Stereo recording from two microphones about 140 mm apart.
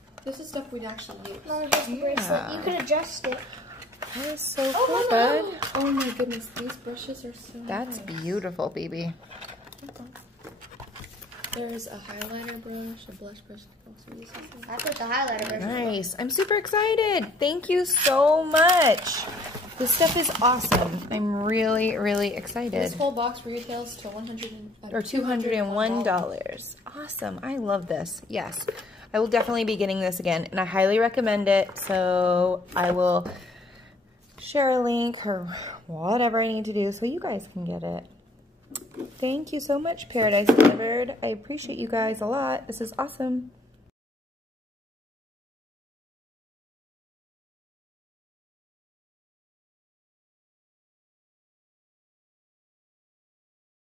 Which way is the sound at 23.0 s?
40° right (ahead or behind).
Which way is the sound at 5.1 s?
15° right (ahead or behind).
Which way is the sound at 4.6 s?
25° right (ahead or behind).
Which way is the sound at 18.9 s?
25° right (ahead or behind).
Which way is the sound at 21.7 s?
10° left (ahead or behind).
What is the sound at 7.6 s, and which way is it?
Speech, 10° right (ahead or behind).